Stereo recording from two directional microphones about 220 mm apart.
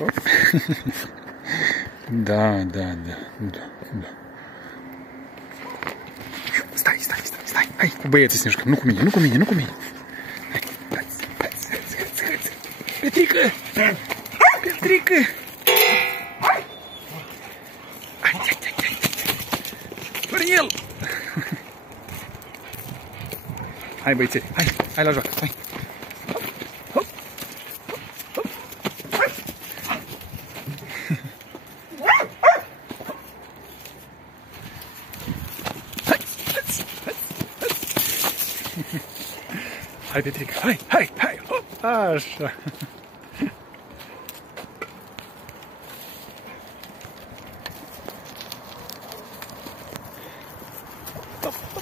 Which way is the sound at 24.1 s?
10° right (ahead or behind).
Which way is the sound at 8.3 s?
35° left (ahead or behind).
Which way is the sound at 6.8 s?
15° left (ahead or behind).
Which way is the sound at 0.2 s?
20° left (ahead or behind).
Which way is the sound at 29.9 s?
20° right (ahead or behind).